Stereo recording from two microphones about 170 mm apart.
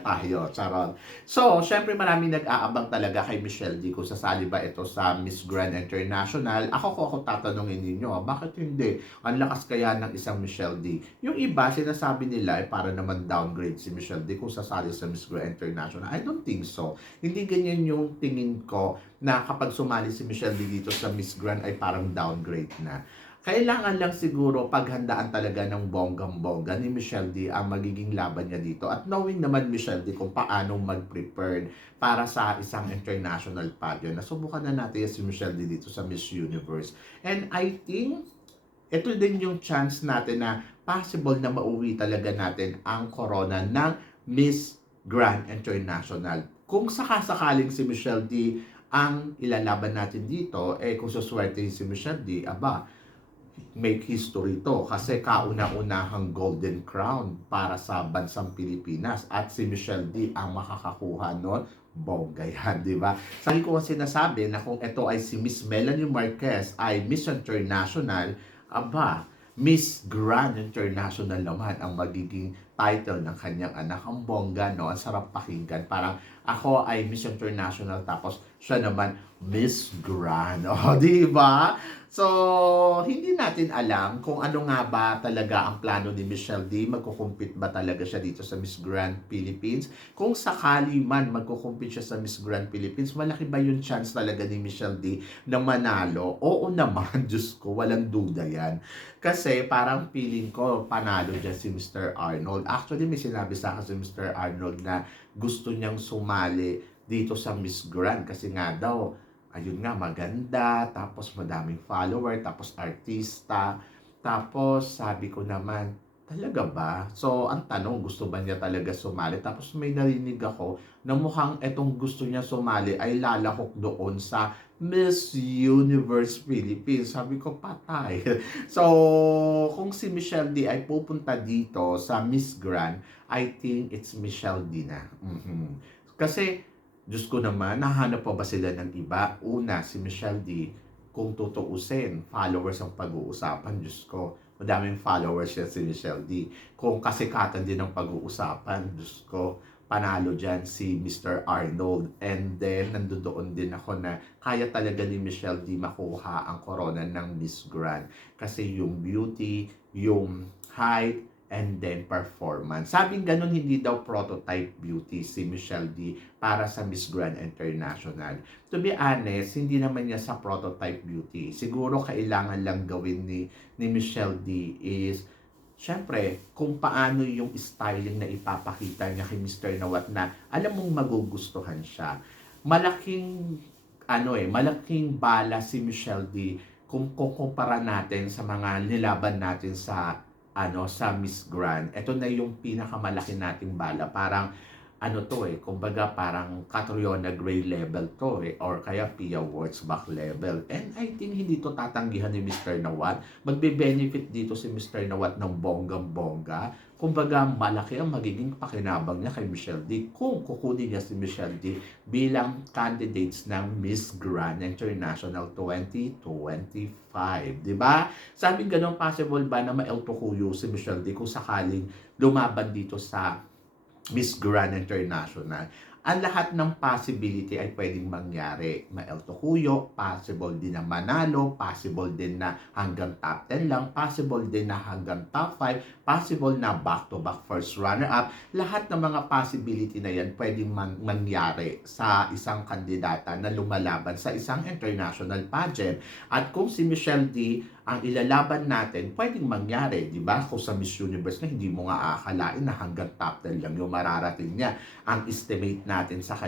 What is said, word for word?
tayo, charot. So, syempre maraming nag-aabang talaga kay Michelle D kung sasali ba ito sa Miss Grand International. Ako ko ako tatanungin ninyo, bakit hindi? Ang lakas kaya ng isang Michelle D? Yung iba, sinasabi nila, eh, para naman downgrade si Michelle D kung sasali sa Miss Grand International. I don't think so. Hindi ganyan yung tingin ko na kapag sumali si Michelle D dito sa Miss Grand ay parang downgrade na. Kailangan lang siguro paghandaan talaga ng bonggang-bongga ni Michelle D ang magiging laban niya dito. At knowing naman Michelle D kung paano mag-prepared para sa isang international pageant. Nasubukan na natin si Michelle D dito sa Miss Universe. And I think ito din yung chance natin na possible na mauwi talaga natin ang corona ng Miss Grand International. Kung sakasakaling si Michelle D ang ilalaban natin dito, eh kung suswerte si Michelle D, aba, make history to kasi kauna-unahang Golden Crown para sa bansang Pilipinas at si Michelle D ang makakakuha nun. Bongga yan, di ba? Sabi ko kasi sinasabi na kung ito ay si Miss Melanie Marquez ay Miss International, aba, Miss Grand International naman ang magiging title ng kanyang anak. Ang bongga, no? Ang sarap pakinggan. Parang ako ay Miss International tapos siya naman Miss Grand. O, di ba? So, hindi natin alam kung ano nga ba talaga ang plano ni Michelle D. Magkukumpit ba talaga siya dito sa Miss Grand Philippines? Kung sakali man magkukumpit siya sa Miss Grand Philippines, malaki ba yung chance talaga ni Michelle D na manalo? Oo naman, Diyos ko, walang duda yan. Kasi parang feeling ko, panalo dyan si Mister Arnold. Actually, may sinabi sa akin si Mister Arnold na gusto niyang sumali dito sa Miss Grand kasi nga daw, ayun nga, maganda, tapos madaming follower, tapos artista, tapos sabi ko naman, talaga ba? So, ang tanong, gusto ba niya talaga sumali? Tapos may narinig ako na mukhang etong gusto niya sumali ay lalahok doon sa Miss Universe Philippines. Sabi ko, patay. So, kung si Michelle D ay pupunta dito sa Miss Grand, I think it's Michelle D na. Mm-hmm. Kasi, Diyos ko naman, nahanap pa ba sila ng iba? Una, si Michelle D, kung tutuusin, followers ang pag-uusapan. Diyos ko, madaming followers siya si Michelle D. Kung kasikatan din ang pag-uusapan, Diyos ko, panalo dyan si Mister Arnold. And then, nandoon din ako na kaya talaga ni Michelle D makuha ang corona ng Miss Grand. Kasi yung beauty, yung height, and then performance. Sabing ganun, hindi daw prototype beauty si Michelle D para sa Miss Grand International. To be honest, hindi naman niya sa prototype beauty. Siguro kailangan lang gawin ni, ni Michelle D is, syempre, kung paano yung styling na ipapakita niya kay Mister Nawat na alam mong magugustuhan siya. Malaking, ano eh, malaking bala si Michelle D kung kukumpara natin sa mga nilaban natin sa ano sa Miss Grand. Ito na yung pinakamalaki nating bala. Parang ano to eh, kumbaga parang Catriona Gray level to eh, or kaya Pia Wurtzbach level. And I think hindi to tatanggihan ni Mister Nawat. Magbe-benefit dito si Mister Nawat ng bonggang-bongga. Kumbaga malaki ang magiging pakinabang niya kay Michelle D kung kukunin niya si Michelle D bilang candidates ng Miss Grand International twenty twenty-five. Diba? Sabi ganun, possible ba na ma-eltukuyo si Michelle D kung sakaling lumaban dito sa Miss Grand International? Ang lahat ng possibility ay pwedeng mangyari. Ma-eltukuyo, possible din na manalo, possible din na hanggang top ten lang, possible din na hanggang top five, possible na back-to-back first runner-up. Lahat ng mga possibility na yan pwedeng man mangyari sa isang kandidata na lumalaban sa isang international pageant. At kung si Michelle D ang ilalaban natin, pwedeng mangyari, di ba? Kung sa Miss Universe na hindi mo nga aakalain na hanggang top ten lang yung mararating niya. Ang estimate natin sa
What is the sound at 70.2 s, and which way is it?
Speech, 5° left (ahead or behind).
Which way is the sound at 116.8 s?
5° left (ahead or behind).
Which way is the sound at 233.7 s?
5° left (ahead or behind).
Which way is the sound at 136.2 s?
5° left (ahead or behind).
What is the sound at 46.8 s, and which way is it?
Speech, 10° left (ahead or behind).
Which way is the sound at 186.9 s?
10° left (ahead or behind).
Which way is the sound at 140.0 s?
5° left (ahead or behind).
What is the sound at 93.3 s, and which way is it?
Speech, 5° left (ahead or behind).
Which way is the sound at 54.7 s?
5° left (ahead or behind).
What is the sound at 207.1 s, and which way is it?
Speech, 5° left (ahead or behind).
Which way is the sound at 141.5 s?
10° left (ahead or behind).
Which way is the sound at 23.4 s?
10° left (ahead or behind).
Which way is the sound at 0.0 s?
5° left (ahead or behind).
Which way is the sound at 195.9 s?
10° left (ahead or behind).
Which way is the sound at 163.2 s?
5° left (ahead or behind).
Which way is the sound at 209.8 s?
5° left (ahead or behind).